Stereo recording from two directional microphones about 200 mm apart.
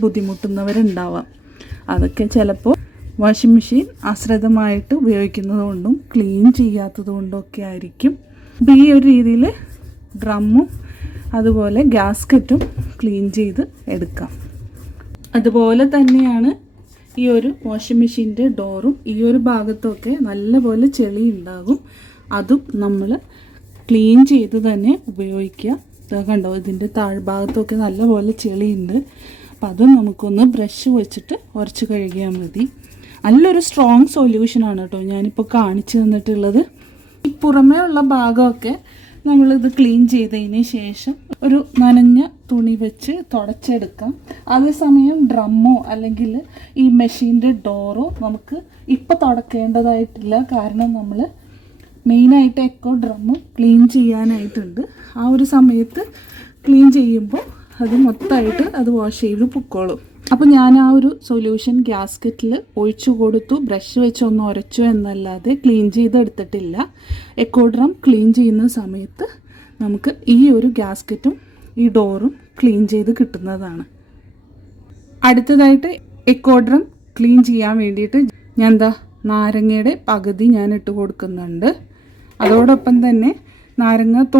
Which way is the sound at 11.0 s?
10° right (ahead or behind).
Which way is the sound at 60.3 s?
20° right (ahead or behind).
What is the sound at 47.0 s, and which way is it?
Speech, 40° right (ahead or behind).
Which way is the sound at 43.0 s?
35° right (ahead or behind).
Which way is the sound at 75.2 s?
20° right (ahead or behind).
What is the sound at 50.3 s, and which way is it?
Speech, 40° right (ahead or behind).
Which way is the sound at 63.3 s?
25° right (ahead or behind).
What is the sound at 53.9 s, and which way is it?
A woman's voice, 15° right (ahead or behind).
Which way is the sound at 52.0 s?
45° right (ahead or behind).